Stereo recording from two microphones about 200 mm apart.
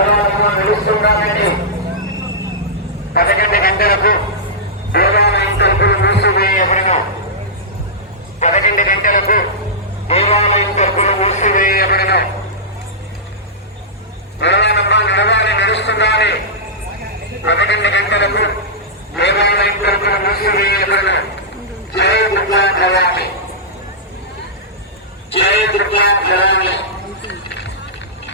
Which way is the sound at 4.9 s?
55° left (ahead or behind).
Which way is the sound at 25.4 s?
65° left (ahead or behind).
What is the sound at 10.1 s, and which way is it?
Speech, 30° left (ahead or behind).